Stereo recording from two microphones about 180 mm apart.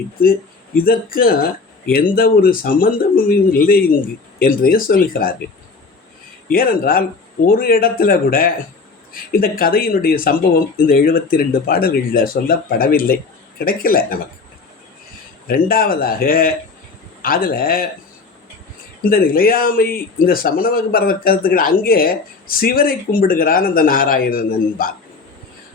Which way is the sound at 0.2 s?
55° left (ahead or behind).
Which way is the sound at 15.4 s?
55° left (ahead or behind).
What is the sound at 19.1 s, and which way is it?
Speech, 55° left (ahead or behind).